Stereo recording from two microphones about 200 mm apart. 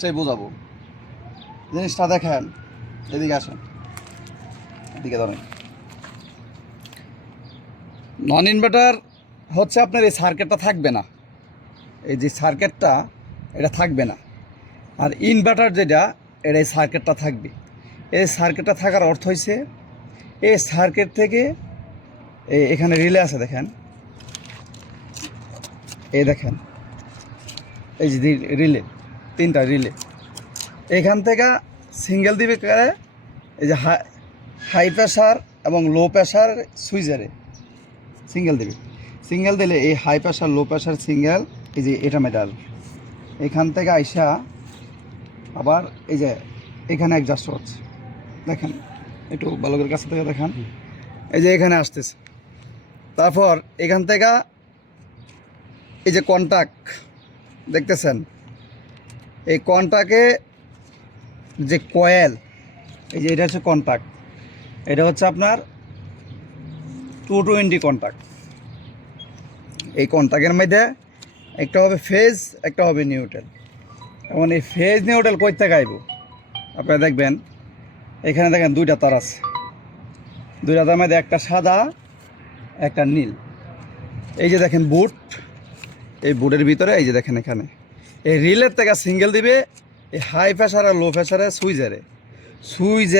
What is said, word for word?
সেই বোঝাবো জিনিসটা দেখেন। এদিকে আসেন, এদিকে ধরেন। নন ইনভার্টার হচ্ছে আপনার এই সার্কিটটা থাকবে না, এই যে সার্কিটটা এটা থাকবে না। আর ইনভার্টার যেটা এটা এই সার্কিটটা থাকবে। এই সার্কিটটা থাকার অর্থ হয়েছে এই সার্কিট থেকে এখানে রিলে আছে দেখেন, এই দেখেন এই যে রিলে, তিনটা রিলে, এখান থেকে সিঙ্গেল দিবে এই যে হাই হাই প্রেশার এবং লো প্রেশার সুইচারে সিঙ্গেল দিবে। সিঙ্গেল দিলে এই high pressure low pressure single এই যে এটা মেটাল, এখান থেকে আইসা আবার এই যে এখানে অ্যাডজাস্ট হচ্ছে দেখেন, একটু ভালো করে কাছে থেকে দেখান, এই যে এখানে আসতেছে। তারপর এখান থেকে এই যে কন্টাক্ট দেখতেছেন, এই কন্টাক্টে যে কয়েল, এই যে এটা হচ্ছে কন্টাক্ট, এটা হচ্ছে আপনার টু টোয়েন্টি কন্টাক্ট। এই কন্টাক্টের মধ্যে একটা হবে ফেজ, একটা হবে নিউট্রাল। এবং এই ফেজ নিউট্রাল কই থেকে আইব আপনারা দেখবেন, এখানে দেখেন দুইটা তার আছে, দুইটা তার মধ্যে একটা সাদা একটা নীল। এই যে দেখেন বুট, এই বুটের ভিতরে এই যে দেখেন এখানে এই রিলের থেকে সিঙ্গেল দিবে এই হাই প্রেশার আর লো প্রেশারে সুইচারে সুইচে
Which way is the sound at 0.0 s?
15° left (ahead or behind).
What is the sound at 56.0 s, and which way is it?
Speech, 60° left (ahead or behind).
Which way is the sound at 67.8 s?
50° left (ahead or behind).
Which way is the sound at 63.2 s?
40° left (ahead or behind).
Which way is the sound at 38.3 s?
50° left (ahead or behind).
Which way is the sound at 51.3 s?
60° left (ahead or behind).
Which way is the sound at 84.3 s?
60° left (ahead or behind).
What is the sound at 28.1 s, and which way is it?
A man's voice, 50° left (ahead or behind).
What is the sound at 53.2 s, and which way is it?
Speech, 60° left (ahead or behind).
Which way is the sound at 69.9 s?
55° left (ahead or behind).